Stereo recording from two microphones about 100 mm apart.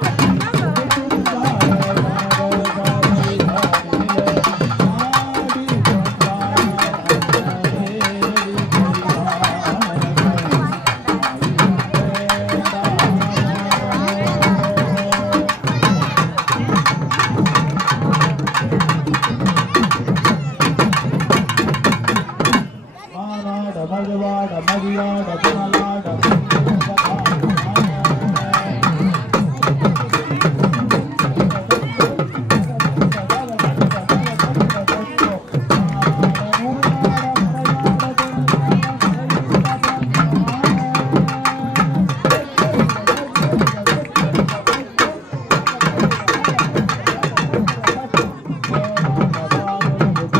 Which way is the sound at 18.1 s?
25° right (ahead or behind).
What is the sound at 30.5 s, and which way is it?
Music, 40° right (ahead or behind).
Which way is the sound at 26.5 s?
25° right (ahead or behind).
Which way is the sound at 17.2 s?
30° right (ahead or behind).